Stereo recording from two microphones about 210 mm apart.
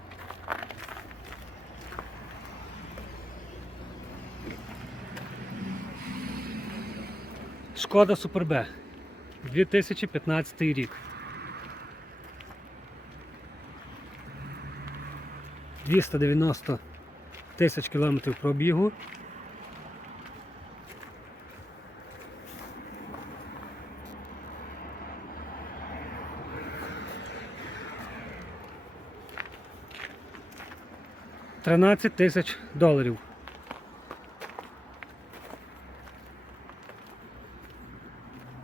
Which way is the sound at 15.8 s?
10° left (ahead or behind).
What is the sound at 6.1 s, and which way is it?
Vehicle, 45° right (ahead or behind).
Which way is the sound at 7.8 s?
Centre (ahead or behind).